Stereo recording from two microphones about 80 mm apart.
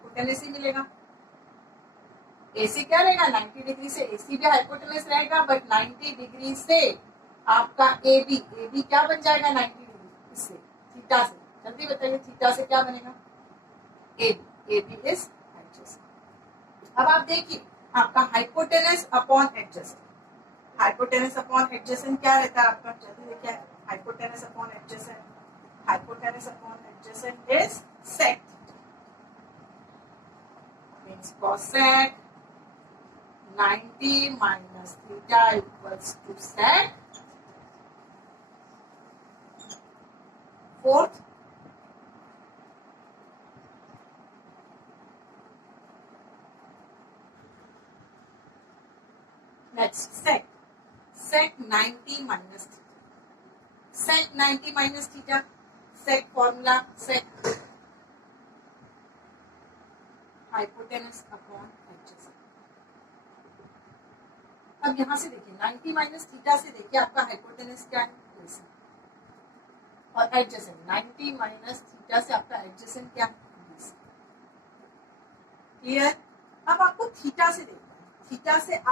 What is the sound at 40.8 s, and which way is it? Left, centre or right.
Speech, right.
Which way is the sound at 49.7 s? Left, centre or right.
Left.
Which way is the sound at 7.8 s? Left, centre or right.
Right.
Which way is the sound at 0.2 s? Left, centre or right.
Right.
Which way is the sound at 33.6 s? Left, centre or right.
Right.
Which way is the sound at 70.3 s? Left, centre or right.
Left.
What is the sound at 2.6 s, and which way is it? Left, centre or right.
A woman's voice, right.